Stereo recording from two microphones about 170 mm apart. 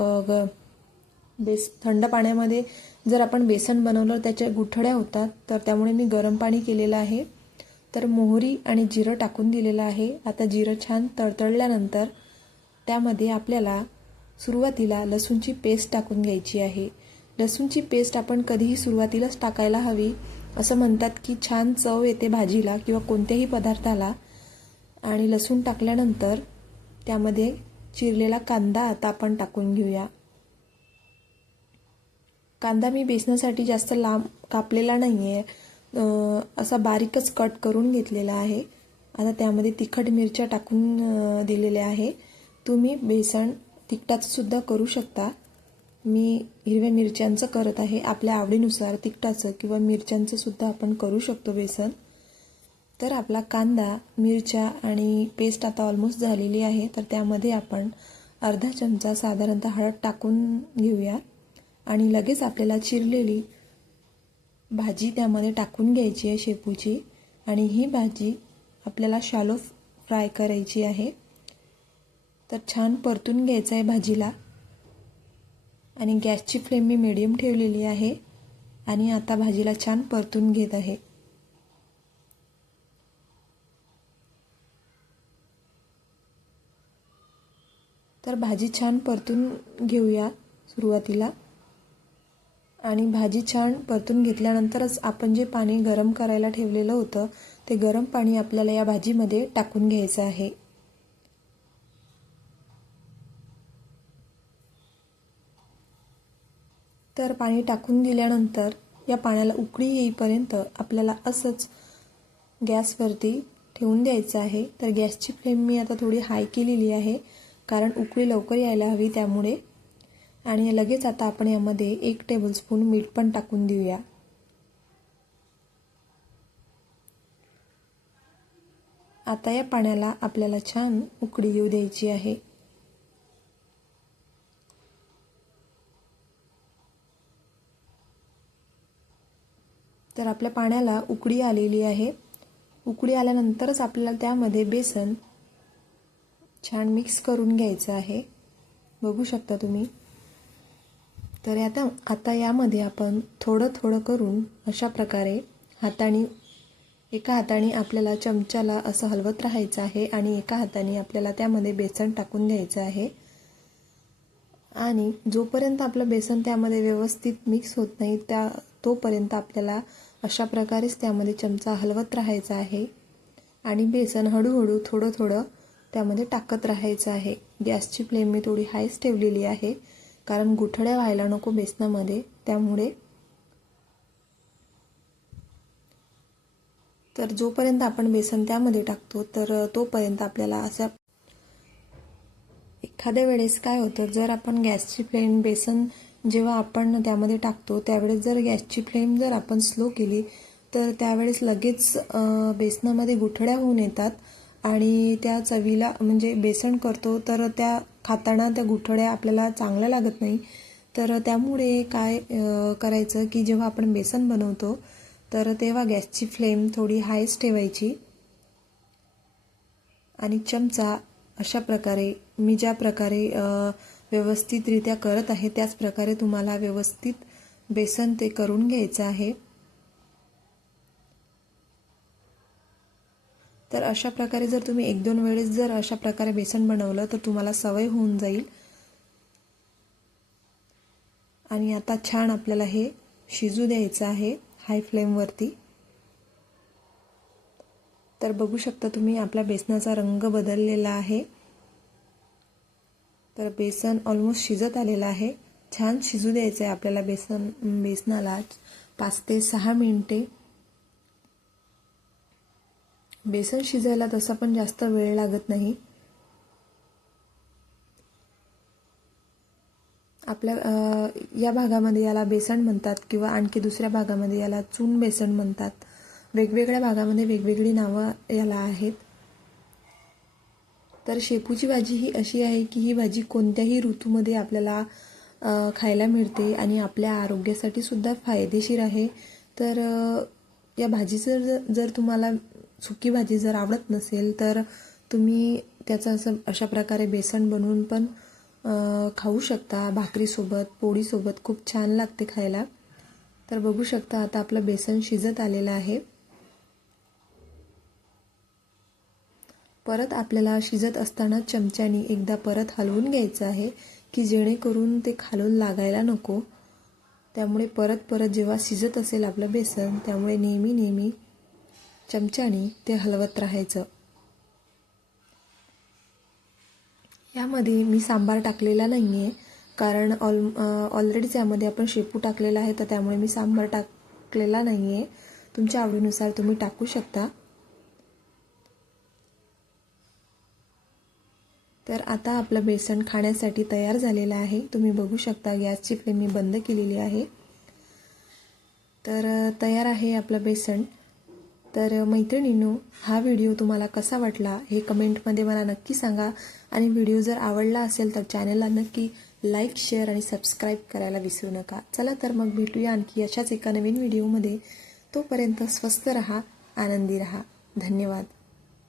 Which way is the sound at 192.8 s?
30° left (ahead or behind).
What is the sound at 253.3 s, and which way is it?
A woman's voice, 15° left (ahead or behind).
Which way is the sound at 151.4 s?
25° left (ahead or behind).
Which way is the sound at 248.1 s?
20° left (ahead or behind).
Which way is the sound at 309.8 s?
25° left (ahead or behind).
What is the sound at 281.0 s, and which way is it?
A woman's voice, 25° left (ahead or behind).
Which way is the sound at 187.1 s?
20° left (ahead or behind).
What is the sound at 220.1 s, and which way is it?
A woman's voice, 20° left (ahead or behind).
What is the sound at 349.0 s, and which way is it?
A woman's voice, 20° left (ahead or behind).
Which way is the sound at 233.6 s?
20° left (ahead or behind).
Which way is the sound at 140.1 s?
25° left (ahead or behind).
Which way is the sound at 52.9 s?
30° left (ahead or behind).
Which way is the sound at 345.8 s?
20° left (ahead or behind).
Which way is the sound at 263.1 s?
25° left (ahead or behind).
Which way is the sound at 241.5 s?
20° left (ahead or behind).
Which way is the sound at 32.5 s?
25° left (ahead or behind).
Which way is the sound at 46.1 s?
25° left (ahead or behind).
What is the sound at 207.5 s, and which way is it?
A woman's voice, 25° left (ahead or behind).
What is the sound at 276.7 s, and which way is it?
A woman's voice, 25° left (ahead or behind).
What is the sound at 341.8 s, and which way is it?
Speech, 25° left (ahead or behind).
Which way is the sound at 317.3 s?
20° left (ahead or behind).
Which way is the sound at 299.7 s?
25° left (ahead or behind).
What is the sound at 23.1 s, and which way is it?
A woman's voice, 25° left (ahead or behind).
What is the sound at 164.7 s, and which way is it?
A woman's voice, 25° left (ahead or behind).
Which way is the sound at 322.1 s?
25° left (ahead or behind).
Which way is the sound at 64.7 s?
25° left (ahead or behind).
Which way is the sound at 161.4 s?
25° left (ahead or behind).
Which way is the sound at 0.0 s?
30° left (ahead or behind).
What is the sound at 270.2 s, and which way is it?
Speech, 25° left (ahead or behind).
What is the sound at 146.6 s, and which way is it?
Speech, 25° left (ahead or behind).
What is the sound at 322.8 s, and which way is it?
Speech, 20° left (ahead or behind).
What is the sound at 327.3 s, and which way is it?
Speech, 20° left (ahead or behind).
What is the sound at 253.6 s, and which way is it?
Speech, 15° left (ahead or behind).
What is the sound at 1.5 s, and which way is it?
A woman's voice, 30° left (ahead or behind).